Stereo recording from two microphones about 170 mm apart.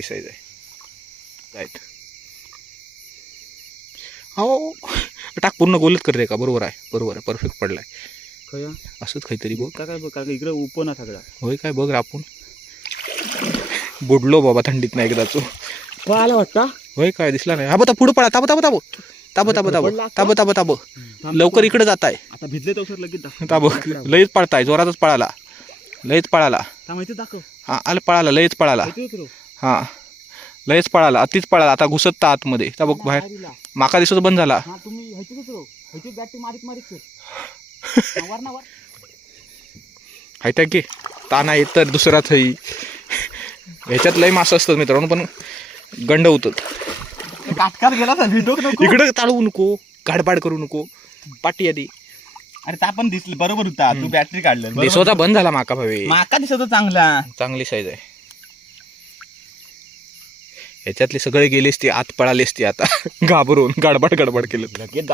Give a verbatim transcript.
Size आहे आहेत. हो टाक पूर्ण गोलत कर रे का. बरोबर आहे बरोबर आहे परफेक्ट पडलाय. काय असंच काहीतरी बघ का काय बघ का इकडे ओपन आहे सगळा. होय काय बघ आपण बुडलो बाबा थंडीत नाही एकदा. तू आला वाटता. होय काय दिसला नाही. हा बता पुढे पडा. ताबो ताबो ताबो ताबो ताबो ताबो ताबो ताबो ताबो लवकर इकडे जात आहे. आता भिजले तर लगेच ताबो लयच पळताय. जोरातच पळाला लयच पळाला. दाखव हा आलं पळाला लयच पळाला. हा लयच पळाला अतिच पळाला. आता घुसत आतमध्ये. ता बघ बाहेर माका दिसत बंद झाला. हायटा की ताना येत तर दुसराच हई. ह्याच्यात लय मासं असतात मित्रांनो पण गंड होतात. इकडे चालवू नको गाडपाड करू नको. पाठी आधी अरे ता पण दिसलं बरोबर होता. तू बॅटरी काढलं दिसवता बंद झाला. माका भावे माका दिसत चांगला चांगली साईज आहे. ह्याच्यातले सगळे गेलेच ते आत पळालेच ते आता घाबरून गडबड गडबड केलं.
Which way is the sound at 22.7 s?
90° left.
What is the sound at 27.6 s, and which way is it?
Speech, 10° left (ahead or behind).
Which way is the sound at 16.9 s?
Centre (ahead or behind).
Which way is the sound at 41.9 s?
15° left (ahead or behind).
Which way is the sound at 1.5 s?
5° left (ahead or behind).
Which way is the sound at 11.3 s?
5° left (ahead or behind).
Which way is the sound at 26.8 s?
50° left (ahead or behind).